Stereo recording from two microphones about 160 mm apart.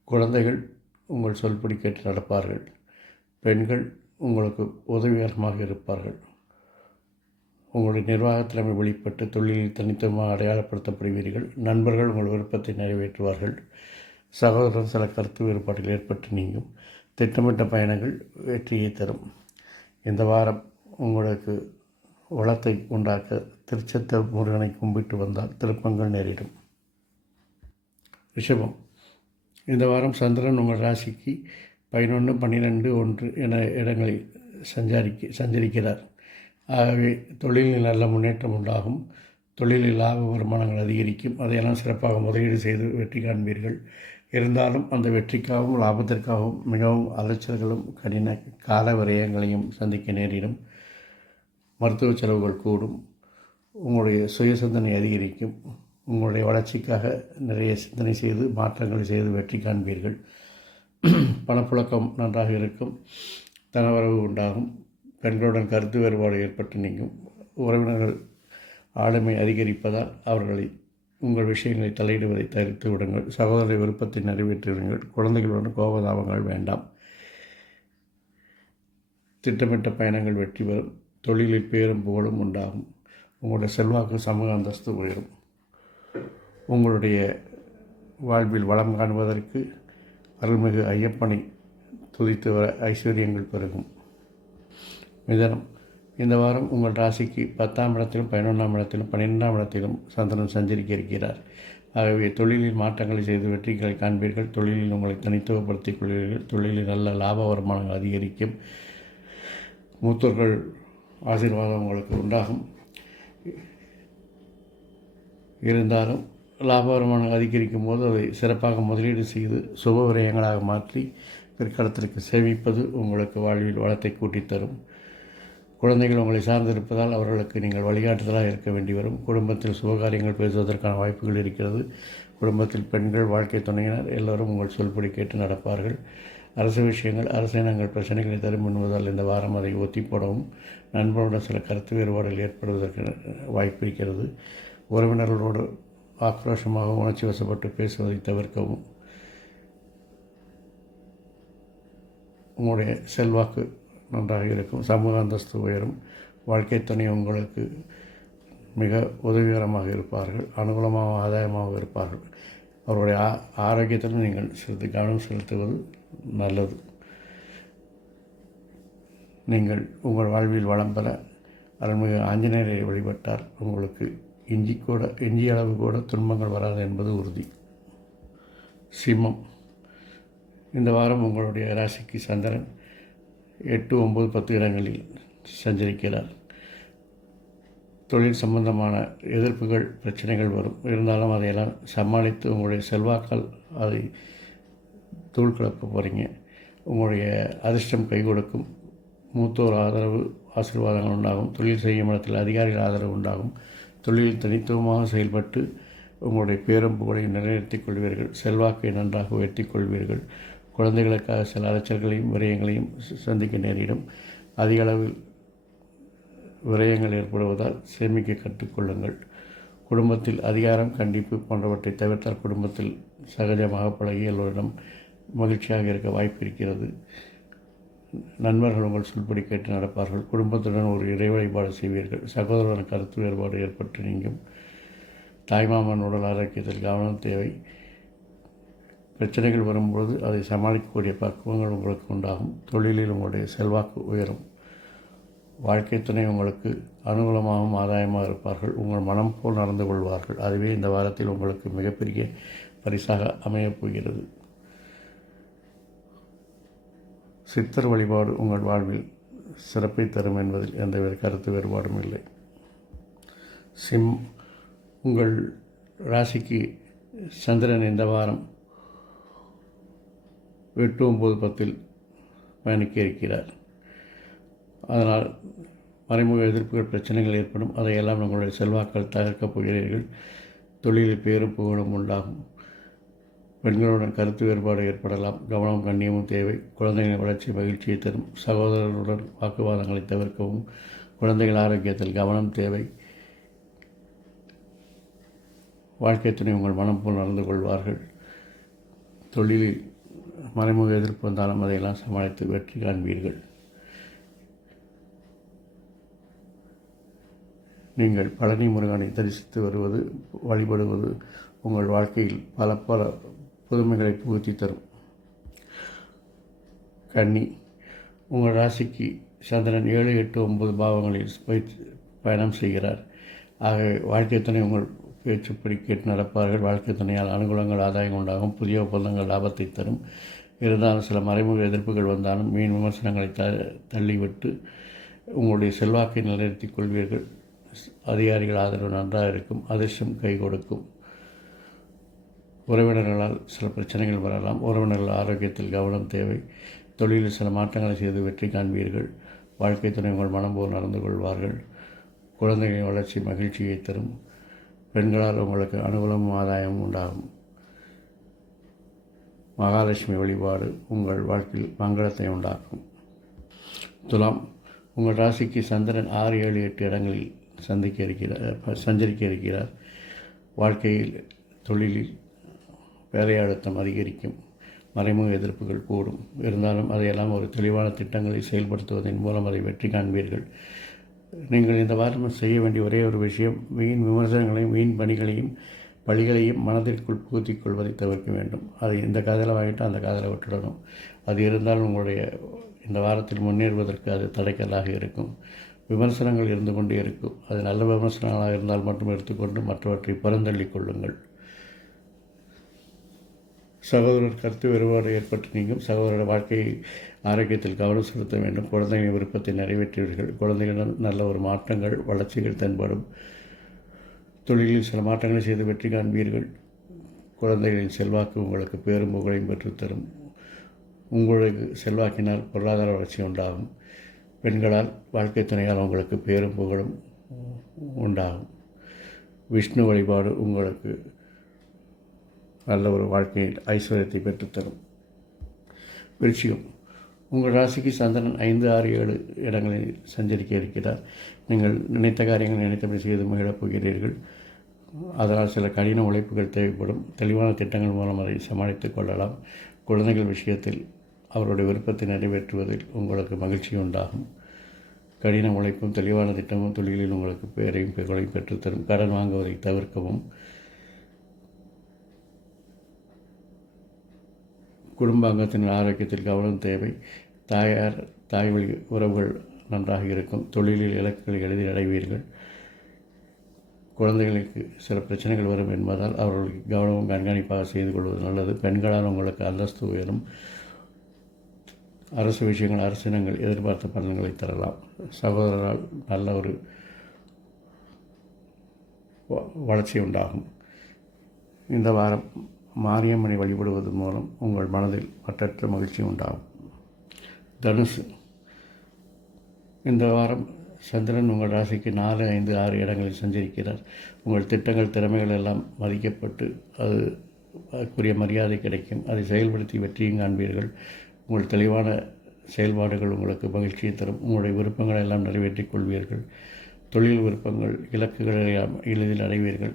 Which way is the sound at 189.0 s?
45° left (ahead or behind).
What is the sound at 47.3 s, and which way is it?
Speech, 25° left (ahead or behind).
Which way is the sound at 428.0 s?
45° left (ahead or behind).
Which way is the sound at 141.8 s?
40° left (ahead or behind).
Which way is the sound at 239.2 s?
35° left (ahead or behind).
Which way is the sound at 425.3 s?
45° left (ahead or behind).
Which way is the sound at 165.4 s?
45° left (ahead or behind).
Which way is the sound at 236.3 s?
40° left (ahead or behind).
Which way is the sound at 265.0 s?
35° left (ahead or behind).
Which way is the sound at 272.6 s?
40° left (ahead or behind).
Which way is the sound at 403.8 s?
50° left (ahead or behind).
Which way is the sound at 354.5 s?
40° left (ahead or behind).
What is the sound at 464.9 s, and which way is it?
Speech, 40° left (ahead or behind).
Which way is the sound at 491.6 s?
25° left (ahead or behind).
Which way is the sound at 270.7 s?
40° left (ahead or behind).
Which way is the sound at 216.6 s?
30° left (ahead or behind).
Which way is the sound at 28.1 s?
35° left (ahead or behind).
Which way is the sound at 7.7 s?
35° left (ahead or behind).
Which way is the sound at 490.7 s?
40° left (ahead or behind).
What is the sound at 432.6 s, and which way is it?
Speech, 30° left (ahead or behind).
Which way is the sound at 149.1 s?
40° left (ahead or behind).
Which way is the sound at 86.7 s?
35° left (ahead or behind).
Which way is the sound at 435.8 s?
35° left (ahead or behind).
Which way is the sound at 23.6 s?
20° left (ahead or behind).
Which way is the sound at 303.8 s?
40° left (ahead or behind).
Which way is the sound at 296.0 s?
35° left (ahead or behind).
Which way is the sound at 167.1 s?
45° left (ahead or behind).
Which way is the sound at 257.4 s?
25° left (ahead or behind).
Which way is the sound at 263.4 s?
30° left (ahead or behind).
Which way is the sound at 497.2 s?
40° left (ahead or behind).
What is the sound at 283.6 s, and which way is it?
Speech, 40° left (ahead or behind).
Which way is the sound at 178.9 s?
40° left (ahead or behind).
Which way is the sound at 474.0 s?
40° left (ahead or behind).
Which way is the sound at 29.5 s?
45° left (ahead or behind).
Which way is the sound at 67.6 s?
30° left (ahead or behind).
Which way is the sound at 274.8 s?
40° left (ahead or behind).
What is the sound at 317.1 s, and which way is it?
Speech, 30° left (ahead or behind).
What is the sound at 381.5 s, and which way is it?
Speech, 40° left (ahead or behind).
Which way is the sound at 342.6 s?
40° left (ahead or behind).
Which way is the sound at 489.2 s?
50° left (ahead or behind).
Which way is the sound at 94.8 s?
30° left (ahead or behind).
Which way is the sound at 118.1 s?
40° left (ahead or behind).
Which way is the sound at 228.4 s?
40° left (ahead or behind).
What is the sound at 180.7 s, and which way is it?
Speech, 40° left (ahead or behind).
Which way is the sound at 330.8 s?
35° left (ahead or behind).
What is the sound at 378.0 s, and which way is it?
Speech, 40° left (ahead or behind).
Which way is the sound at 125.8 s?
40° left (ahead or behind).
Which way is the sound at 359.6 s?
35° left (ahead or behind).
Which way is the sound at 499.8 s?
40° left (ahead or behind).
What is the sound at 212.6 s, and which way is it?
Speech, 35° left (ahead or behind).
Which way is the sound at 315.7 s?
35° left (ahead or behind).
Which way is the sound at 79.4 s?
45° left (ahead or behind).